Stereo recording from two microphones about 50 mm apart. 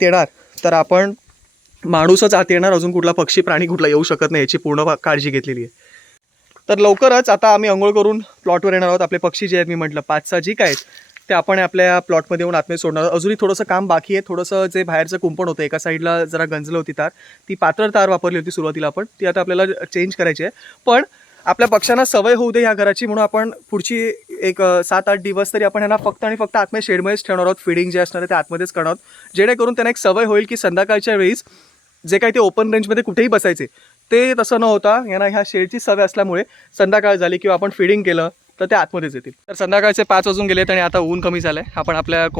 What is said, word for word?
आत येणार तर आपण माणूसच आत येणार, अजून कुठला पक्षी प्राणी कुठला येऊ शकत नाही याची पूर्ण काळजी घेतलेली आहे. तर लवकरच आता आम्ही अंघोळ करून प्लॉटवर येणार आहोत. आपले पक्षी जे आहेत मी म्हटलं पाच सहा जी काय आहेत ते आपण आपल्या प्लॉटमध्ये येऊन आतमध्ये सोडणार आहोत. अजूनही थोडंसं काम बाकी आहे. थोडंसं जे बाहेरचं कुंपण होतं एका साईडला जरा गंजलं होती तार, ती पातळ तार वापरली होती सुरुवातीला आपण, ती आता आपल्याला चेंज करायची आहे. पण आपल्या पक्ष्यांना सवय होऊ दे ह्या घराची म्हणून आपण पुढची एक सात आठ दिवस तरी आपण ह्यांना फक्त आणि फक्त आतमध्ये शेडमध्येच ठेवणार आहोत. फिडिंग जे असणार आहे ते आतमध्येच करणार आहोत, जेणेकरून त्यांना एक सवय होईल की संध्याकाळच्या वेळीस जे काही ते ओपन रेंजमध्ये कुठेही बसायचे ते तसं न होता यांना ह्या शेडची सवय असल्यामुळे संध्याकाळ झाली किंवा आपण फिडिंग केलं तर ते आतमध्येच येतील. तर संध्याकाळचे पाच वाजून गेलेत आणि आता ऊन कमी झालं आहे. आपण आपल्या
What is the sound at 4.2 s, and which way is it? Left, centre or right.
Speech, left.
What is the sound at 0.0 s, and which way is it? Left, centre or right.
Speech, left.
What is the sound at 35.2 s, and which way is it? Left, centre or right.
Speech, left.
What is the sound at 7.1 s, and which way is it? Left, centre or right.
Speech, left.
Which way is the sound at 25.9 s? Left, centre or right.
Left.